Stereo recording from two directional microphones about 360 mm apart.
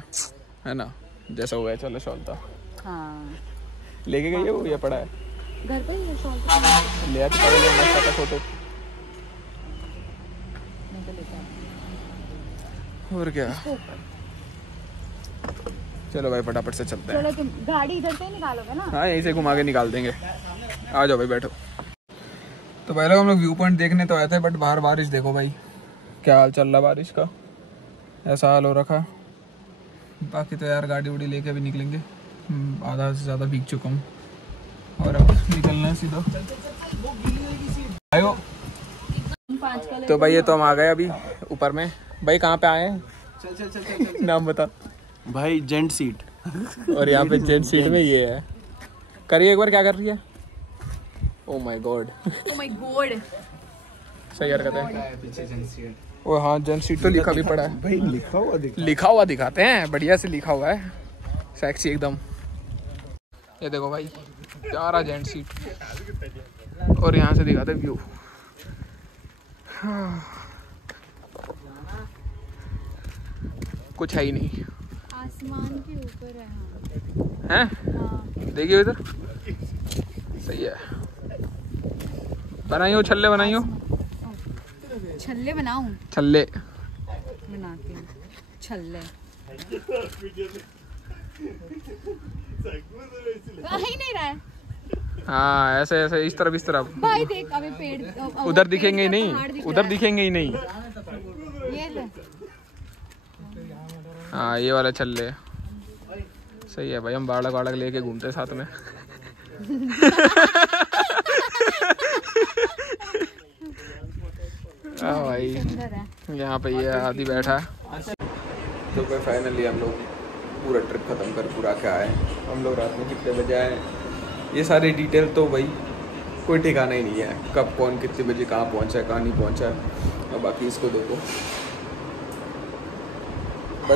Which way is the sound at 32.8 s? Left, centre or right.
Centre.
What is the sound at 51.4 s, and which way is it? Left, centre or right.
Speech, centre.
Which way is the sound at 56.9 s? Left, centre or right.
Centre.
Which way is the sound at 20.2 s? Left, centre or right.
Right.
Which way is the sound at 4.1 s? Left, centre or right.
Centre.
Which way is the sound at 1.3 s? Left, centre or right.
Centre.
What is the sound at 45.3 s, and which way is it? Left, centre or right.
Speech, centre.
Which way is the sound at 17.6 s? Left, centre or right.
Centre.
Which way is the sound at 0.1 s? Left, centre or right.
Centre.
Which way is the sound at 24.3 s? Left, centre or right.
Centre.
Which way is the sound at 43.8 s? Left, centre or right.
Centre.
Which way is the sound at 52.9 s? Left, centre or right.
Centre.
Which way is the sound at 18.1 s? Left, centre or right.
Centre.